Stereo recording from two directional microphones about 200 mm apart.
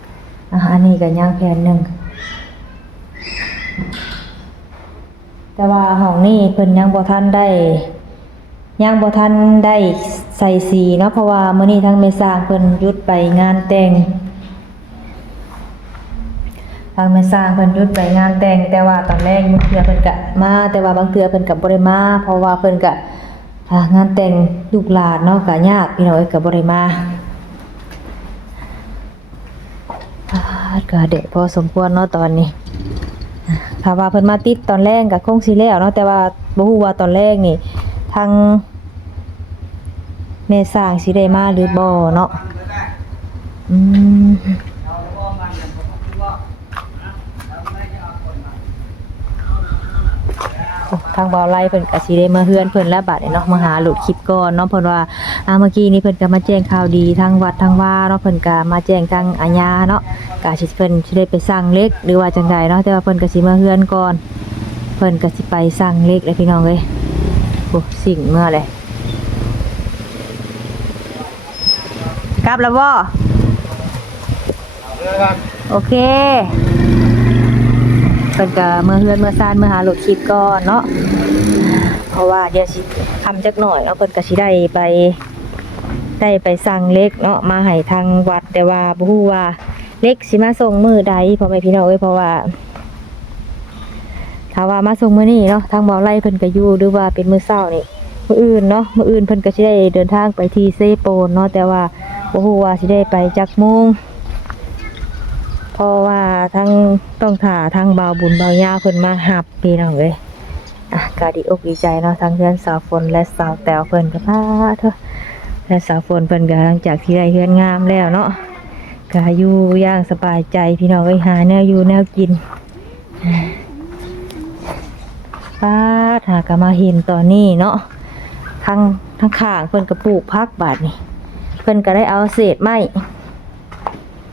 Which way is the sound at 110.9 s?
20° right (ahead or behind).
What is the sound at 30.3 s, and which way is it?
A woman's voice, 20° right (ahead or behind).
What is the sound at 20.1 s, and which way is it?
A woman's voice, 25° right (ahead or behind).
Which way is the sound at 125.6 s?
35° right (ahead or behind).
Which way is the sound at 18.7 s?
35° right (ahead or behind).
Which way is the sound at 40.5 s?
30° right (ahead or behind).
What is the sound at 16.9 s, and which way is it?
A woman's voice, 40° right (ahead or behind).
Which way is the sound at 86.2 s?
30° right (ahead or behind).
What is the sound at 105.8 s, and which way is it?
Speech, 30° right (ahead or behind).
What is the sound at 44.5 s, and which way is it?
Humming, 15° right (ahead or behind).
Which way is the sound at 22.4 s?
20° right (ahead or behind).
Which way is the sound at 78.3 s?
15° right (ahead or behind).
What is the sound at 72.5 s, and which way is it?
Speech, 10° right (ahead or behind).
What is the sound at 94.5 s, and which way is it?
Speech, 25° right (ahead or behind).